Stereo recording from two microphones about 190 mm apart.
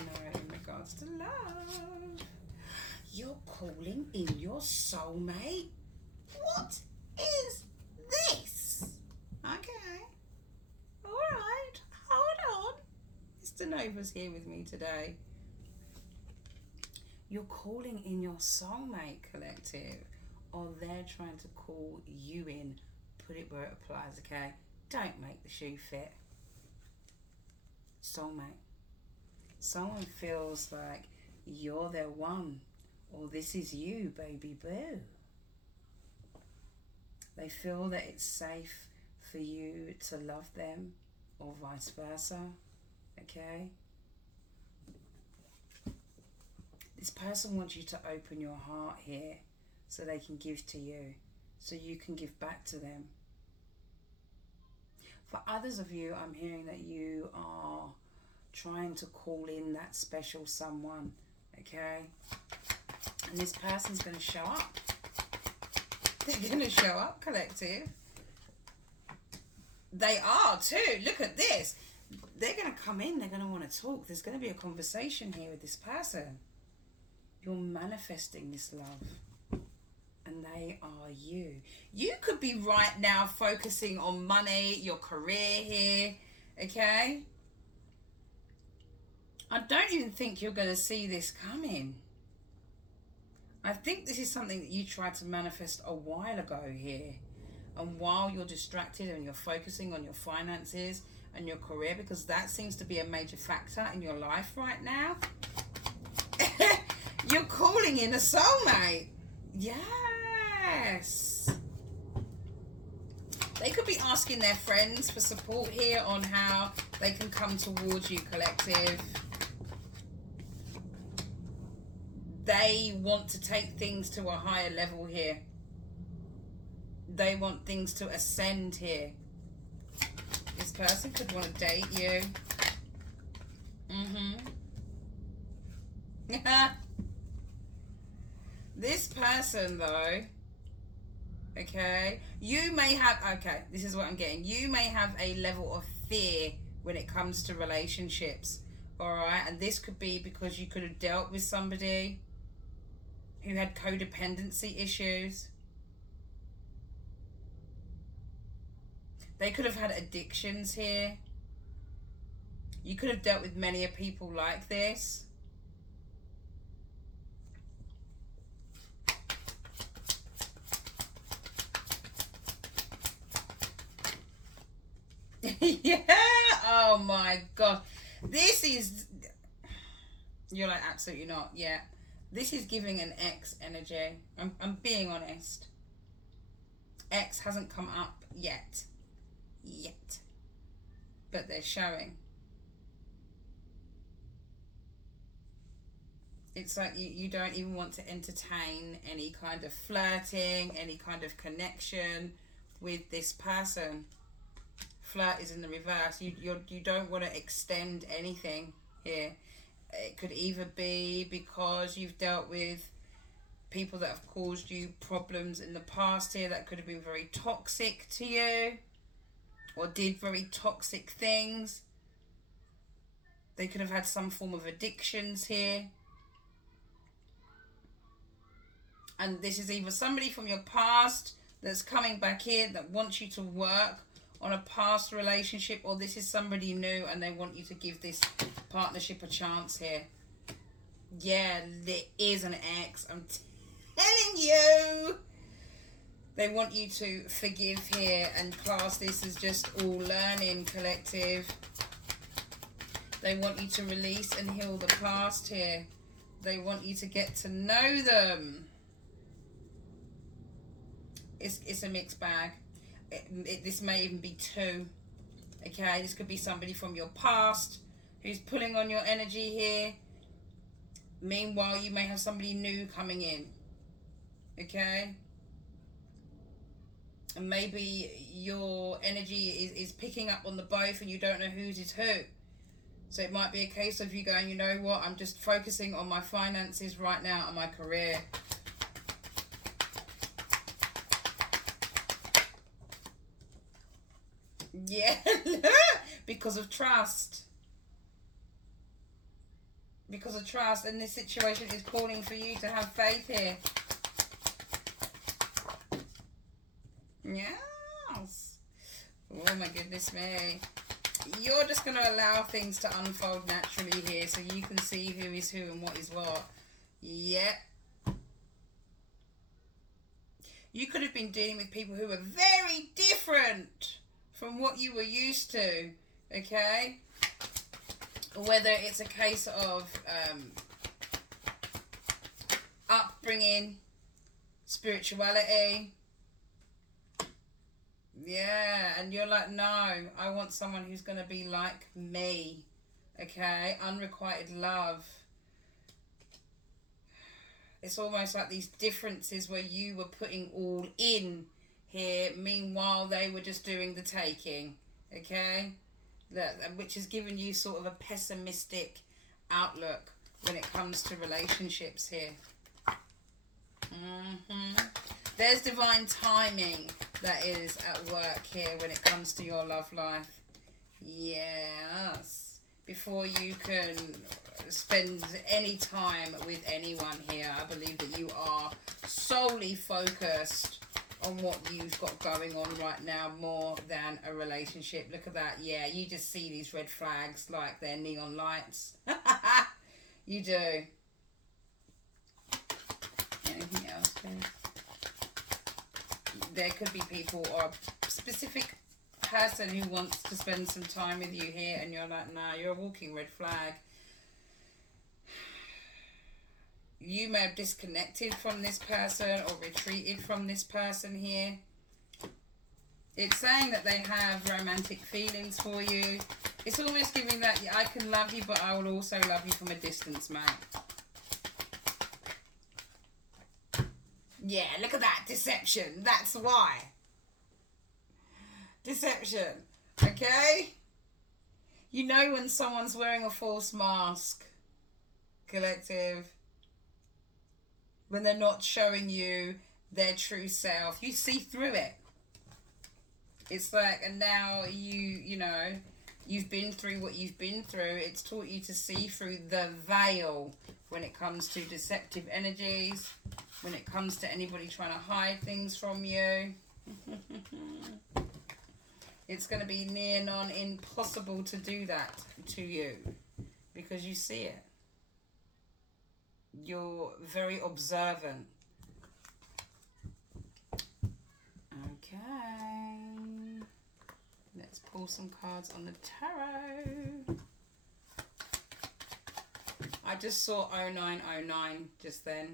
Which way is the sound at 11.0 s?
40° right (ahead or behind).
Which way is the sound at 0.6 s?
40° right (ahead or behind).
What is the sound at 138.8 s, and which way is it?
A woman's voice, 40° right (ahead or behind).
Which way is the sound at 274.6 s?
40° right (ahead or behind).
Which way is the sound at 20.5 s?
40° right (ahead or behind).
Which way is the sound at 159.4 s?
35° right (ahead or behind).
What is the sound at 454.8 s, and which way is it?
Speech, 40° right (ahead or behind).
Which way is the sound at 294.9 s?
35° right (ahead or behind).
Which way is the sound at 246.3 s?
35° right (ahead or behind).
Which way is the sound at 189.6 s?
40° right (ahead or behind).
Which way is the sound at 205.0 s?
40° right (ahead or behind).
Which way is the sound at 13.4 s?
35° right (ahead or behind).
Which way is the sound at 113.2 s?
40° right (ahead or behind).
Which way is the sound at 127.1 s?
35° right (ahead or behind).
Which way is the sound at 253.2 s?
35° right (ahead or behind).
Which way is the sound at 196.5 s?
40° right (ahead or behind).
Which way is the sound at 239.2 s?
40° right (ahead or behind).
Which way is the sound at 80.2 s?
35° right (ahead or behind).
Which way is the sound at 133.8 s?
40° right (ahead or behind).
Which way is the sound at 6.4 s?
40° right (ahead or behind).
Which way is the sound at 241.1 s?
40° right (ahead or behind).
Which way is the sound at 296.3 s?
35° right (ahead or behind).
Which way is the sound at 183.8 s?
35° right (ahead or behind).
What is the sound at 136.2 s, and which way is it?
Speech, 40° right (ahead or behind).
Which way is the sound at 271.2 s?
40° right (ahead or behind).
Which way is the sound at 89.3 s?
40° right (ahead or behind).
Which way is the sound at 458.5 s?
15° right (ahead or behind).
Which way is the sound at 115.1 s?
40° right (ahead or behind).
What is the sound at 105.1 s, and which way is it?
Shuffling cards, 20° right (ahead or behind).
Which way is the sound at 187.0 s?
40° right (ahead or behind).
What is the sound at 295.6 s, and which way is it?
Laughter, 40° right (ahead or behind).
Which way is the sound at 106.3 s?
40° right (ahead or behind).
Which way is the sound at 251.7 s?
25° right (ahead or behind).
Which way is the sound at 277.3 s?
35° right (ahead or behind).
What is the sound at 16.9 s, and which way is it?
Speech, 40° right (ahead or behind).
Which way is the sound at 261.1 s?
40° right (ahead or behind).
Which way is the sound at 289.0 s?
25° right (ahead or behind).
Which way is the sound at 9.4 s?
40° right (ahead or behind).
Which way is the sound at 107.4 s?
40° right (ahead or behind).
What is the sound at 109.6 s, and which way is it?
Cat, 40° right (ahead or behind).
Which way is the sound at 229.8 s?
40° right (ahead or behind).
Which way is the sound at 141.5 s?
40° right (ahead or behind).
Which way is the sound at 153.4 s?
40° right (ahead or behind).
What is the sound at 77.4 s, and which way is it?
Speech, 35° right (ahead or behind).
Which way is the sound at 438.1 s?
35° right (ahead or behind).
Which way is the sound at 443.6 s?
40° right (ahead or behind).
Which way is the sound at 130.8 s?
40° right (ahead or behind).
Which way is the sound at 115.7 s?
40° right (ahead or behind).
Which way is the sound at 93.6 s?
40° right (ahead or behind).